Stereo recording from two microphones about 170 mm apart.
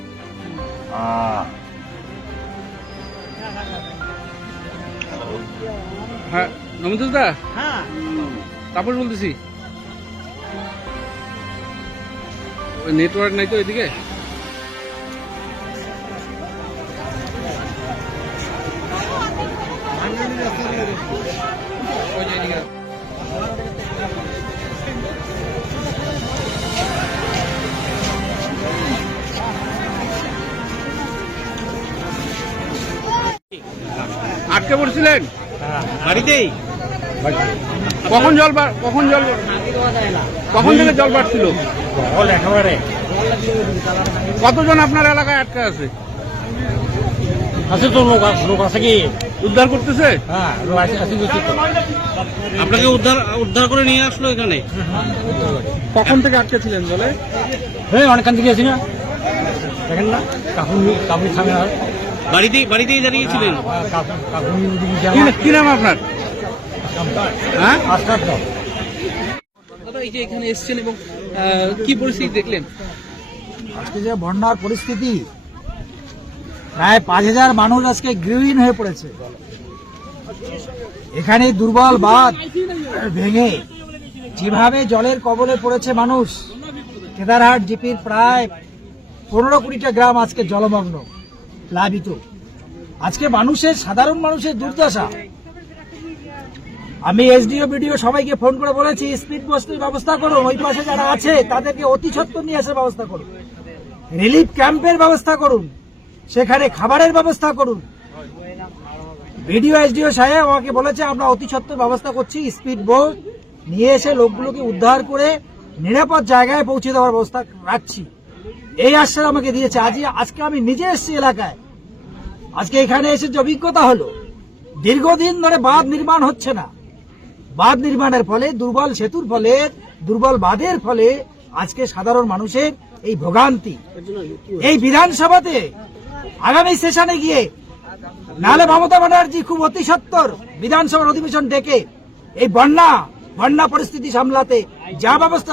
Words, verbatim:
Ah. হ্যাঁ নমিত দা, হ্যাঁ তারপর বলতেছি নেটওয়ার্ক নাই তো এদিকে। আটকে পড়ছিলেন বাড়িতেই? কখন জল কখন জল কখন থেকে জল বাড়ছিল? একেবারে কতজন আপনার এলাকায় আটকে আছে? আছে তো লোক লোক আছে কি উদ্ধার করতেছে? হ্যাঁ আপনাকে উদ্ধার উদ্ধার করে নিয়ে আসলো এখানে। কখন থেকে আটকে ছিলেন জলে? হ্যাঁ অনেকক্ষণ থেকে আছি না, দেখেন না কাকুন কাকুন সামনে বাড়িতেই বাড়িতেই দাঁড়িয়েছিলেন। কি নাম আপনার? হ্যাঁ দাদা এই যে এখানে এসছেন এবং কি পরিস্থিতি দেখলেন আজকে? যে বন্যার পরিস্থিতি, প্রায় পাঁচ হাজার মানুষ আজকে গৃহহীন হয়ে পড়েছে। এখানে দুর্বল বাঁধ ভেঙে যেভাবে জলের কবলে পড়েছে মানুষ, কেদারহাট জিপির প্রায় পনেরো কোটিটা গ্রাম আজকে জলমগ্ন প্লাবিত। আজকে মানুষের সাধারণ মানুষের দুর্দশা। আমি এসডিও বিডিও সবাইকে ফোন করে বলেছি স্পিড পোস্টের ব্যবস্থা করুন, ওই পাশে যারা আছে তাদেরকে অতি সত্বর নিয়ে আসার ব্যবস্থা করুন, রিলিফ ক্যাম্পের ব্যবস্থা করুন, সেখানে খাবারের ব্যবস্থা করুন। বিডিও এসডিও সাহেব আমাকে বলেছে আমরা অতি সত্বর ব্যবস্থা করছি, স্পিড বোট নিয়ে এসে লোকগুলোকে উদ্ধার করে নিরাপদ জায়গায় পৌঁছে দেওয়ার ব্যবস্থা রাখছি, এই আশ্বাস আমাকে দিয়েছে। আজকে আজকে আমি নিজে এসেছি এলাকায়, আজকে এখানে এসে যে অভিজ্ঞতা হলো, দীর্ঘদিন ধরে বাঁধ নির্মাণ হচ্ছে না, বাঁধ নির্মাণের ফলে দুর্বল সেতুর ফলে দুর্বল বাঁধের ফলে আজকে সাধারণ মানুষের এই ভোগান্তি। এই বিধানসভাতে আগামী সেশনে গিয়ে নাহলে মমতা ব্যানার্জি খুব অতি সত্বর বিধানসভার অধিবেশন ডেকে এই বন্যা বন্যা পরিস্থিতি সামলাতে যা ব্যবস্থা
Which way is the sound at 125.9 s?
5° right (ahead or behind).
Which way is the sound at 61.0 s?
Centre (ahead or behind).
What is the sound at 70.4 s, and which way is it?
A man's voice, 70° left (ahead or behind).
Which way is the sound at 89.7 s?
Centre (ahead or behind).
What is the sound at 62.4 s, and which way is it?
A man's voice, 45° left (ahead or behind).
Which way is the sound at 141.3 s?
Centre (ahead or behind).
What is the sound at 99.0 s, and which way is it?
Speech, 10° left (ahead or behind).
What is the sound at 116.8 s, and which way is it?
Speech, 15° left (ahead or behind).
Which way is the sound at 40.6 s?
5° right (ahead or behind).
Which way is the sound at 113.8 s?
15° left (ahead or behind).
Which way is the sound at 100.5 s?
10° right (ahead or behind).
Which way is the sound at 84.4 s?
30° left (ahead or behind).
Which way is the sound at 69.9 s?
60° left (ahead or behind).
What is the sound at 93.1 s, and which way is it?
A man's voice, 25° left (ahead or behind).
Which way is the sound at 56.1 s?
45° right (ahead or behind).